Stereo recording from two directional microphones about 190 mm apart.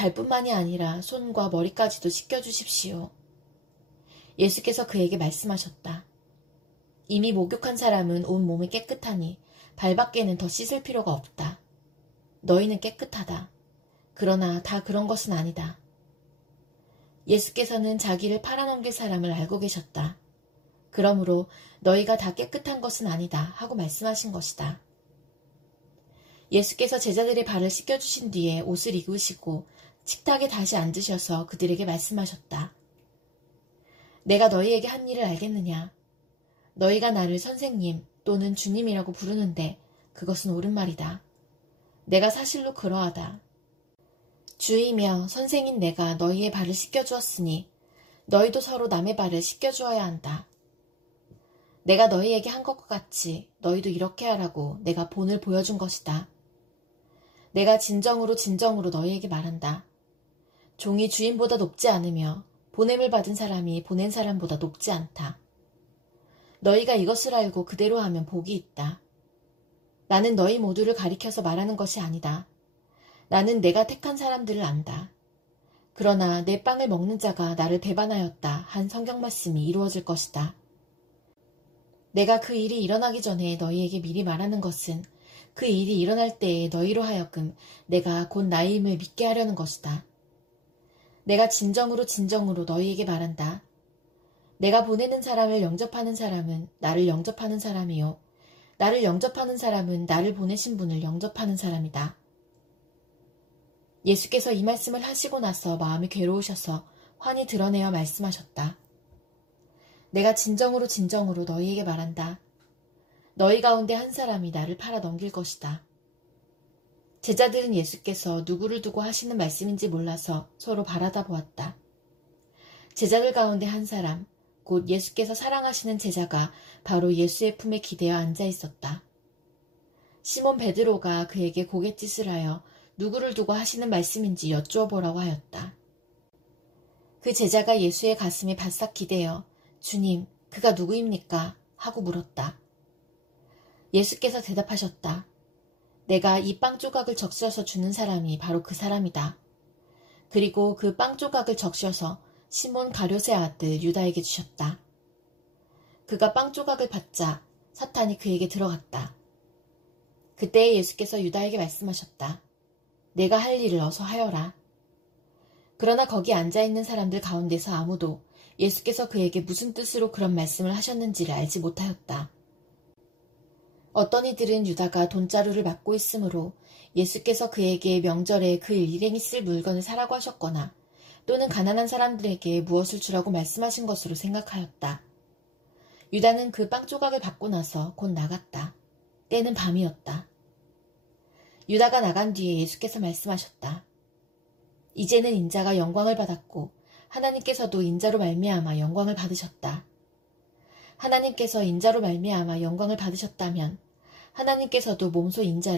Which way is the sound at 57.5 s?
35° right (ahead or behind).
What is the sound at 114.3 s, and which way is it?
A woman's voice, 35° right (ahead or behind).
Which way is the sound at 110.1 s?
35° right (ahead or behind).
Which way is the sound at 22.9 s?
35° right (ahead or behind).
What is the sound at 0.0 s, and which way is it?
Speech, 35° right (ahead or behind).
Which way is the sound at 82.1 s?
35° right (ahead or behind).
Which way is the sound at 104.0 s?
35° right (ahead or behind).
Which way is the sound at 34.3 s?
35° right (ahead or behind).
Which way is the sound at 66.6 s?
35° right (ahead or behind).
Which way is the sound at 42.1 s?
35° right (ahead or behind).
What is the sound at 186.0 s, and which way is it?
A woman's voice, 35° right (ahead or behind).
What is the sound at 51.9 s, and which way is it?
A woman's voice, 35° right (ahead or behind).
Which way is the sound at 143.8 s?
35° right (ahead or behind).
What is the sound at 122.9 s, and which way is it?
A woman's voice, 35° right (ahead or behind).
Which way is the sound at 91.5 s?
35° right (ahead or behind).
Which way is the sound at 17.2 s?
35° right (ahead or behind).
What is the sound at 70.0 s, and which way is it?
A woman's voice, 35° right (ahead or behind).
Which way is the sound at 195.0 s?
35° right (ahead or behind).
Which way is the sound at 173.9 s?
35° right (ahead or behind).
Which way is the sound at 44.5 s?
35° right (ahead or behind).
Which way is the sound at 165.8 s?
35° right (ahead or behind).